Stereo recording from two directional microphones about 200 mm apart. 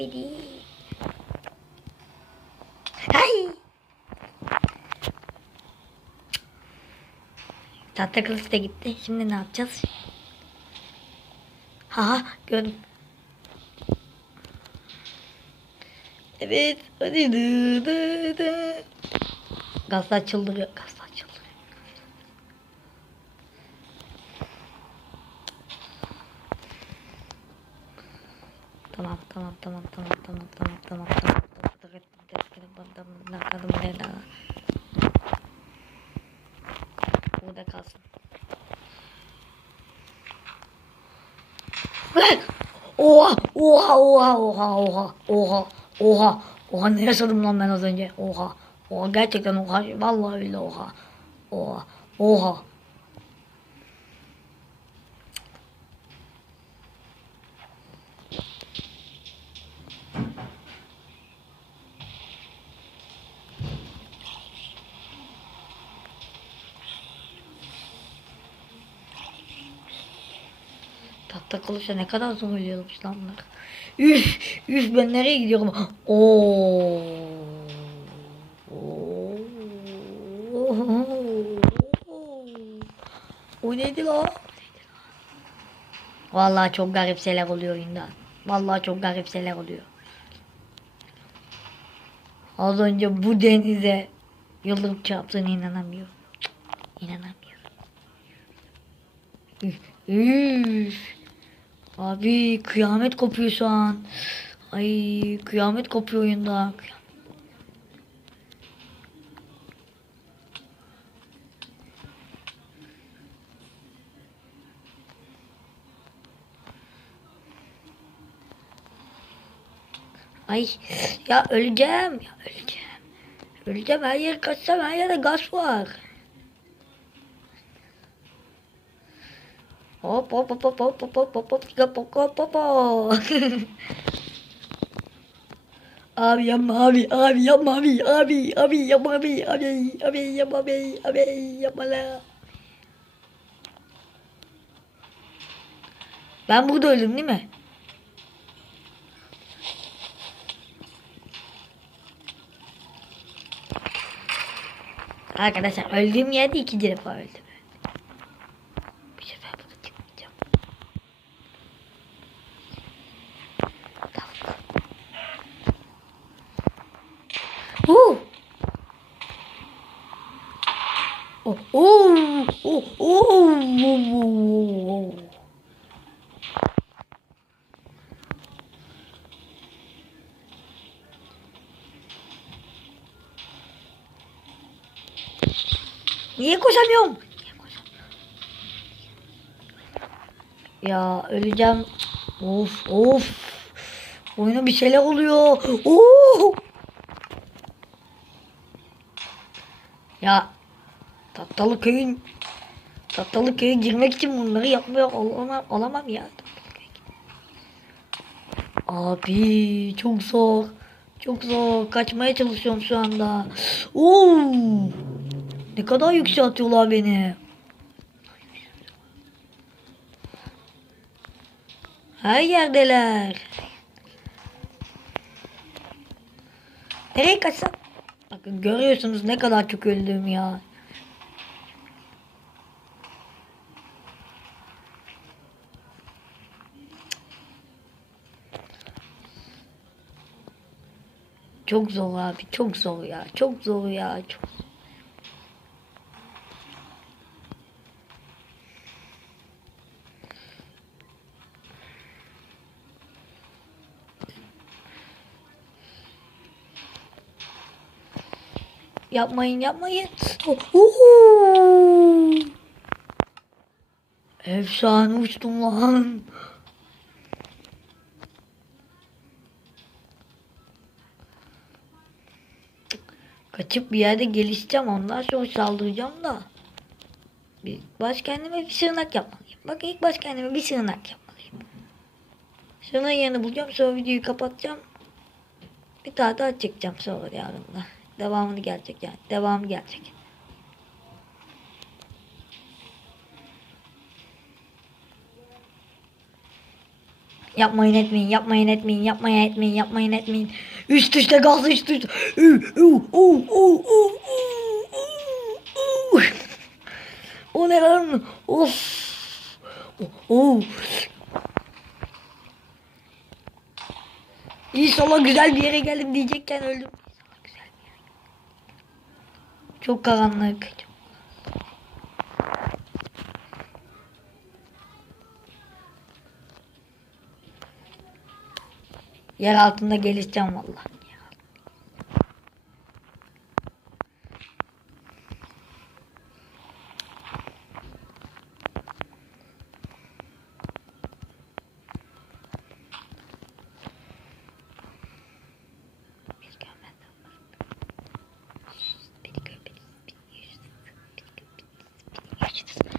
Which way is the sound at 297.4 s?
Centre (ahead or behind).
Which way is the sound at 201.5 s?
5° left (ahead or behind).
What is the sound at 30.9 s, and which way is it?
Speech, 10° left (ahead or behind).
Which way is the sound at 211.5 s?
10° right (ahead or behind).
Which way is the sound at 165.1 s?
35° right (ahead or behind).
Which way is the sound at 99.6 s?
Centre (ahead or behind).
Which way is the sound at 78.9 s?
5° right (ahead or behind).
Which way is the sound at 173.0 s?
10° left (ahead or behind).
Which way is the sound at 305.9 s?
Centre (ahead or behind).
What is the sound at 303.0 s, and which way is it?
Laughter, centre (ahead or behind).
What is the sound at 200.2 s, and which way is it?
Speech, centre (ahead or behind).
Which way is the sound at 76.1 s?
20° right (ahead or behind).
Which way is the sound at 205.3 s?
Centre (ahead or behind).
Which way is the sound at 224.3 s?
15° right (ahead or behind).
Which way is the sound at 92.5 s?
5° left (ahead or behind).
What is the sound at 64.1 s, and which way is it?
Water, 40° right (ahead or behind).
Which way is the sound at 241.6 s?
Centre (ahead or behind).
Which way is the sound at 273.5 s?
5° left (ahead or behind).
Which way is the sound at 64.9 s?
40° right (ahead or behind).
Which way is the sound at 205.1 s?
10° right (ahead or behind).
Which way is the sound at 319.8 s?
Centre (ahead or behind).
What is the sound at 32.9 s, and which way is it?
Speech, 5° right (ahead or behind).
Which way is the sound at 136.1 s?
Centre (ahead or behind).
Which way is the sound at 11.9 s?
5° left (ahead or behind).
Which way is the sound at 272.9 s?
Centre (ahead or behind).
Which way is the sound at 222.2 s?
5° left (ahead or behind).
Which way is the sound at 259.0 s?
Centre (ahead or behind).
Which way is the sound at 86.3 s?
Centre (ahead or behind).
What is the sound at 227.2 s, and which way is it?
Speech, 5° left (ahead or behind).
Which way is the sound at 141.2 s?
5° left (ahead or behind).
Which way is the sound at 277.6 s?
5° left (ahead or behind).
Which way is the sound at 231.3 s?
10° right (ahead or behind).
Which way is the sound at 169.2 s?
30° right (ahead or behind).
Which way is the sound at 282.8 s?
5° left (ahead or behind).